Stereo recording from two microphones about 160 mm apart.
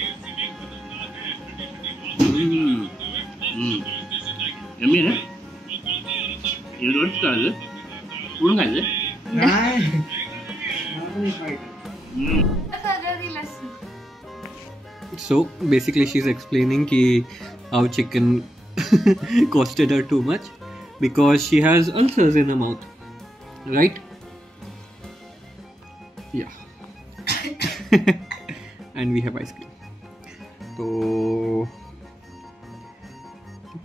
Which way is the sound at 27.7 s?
Centre (ahead or behind).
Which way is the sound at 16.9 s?
5° left (ahead or behind).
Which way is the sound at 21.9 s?
45° right (ahead or behind).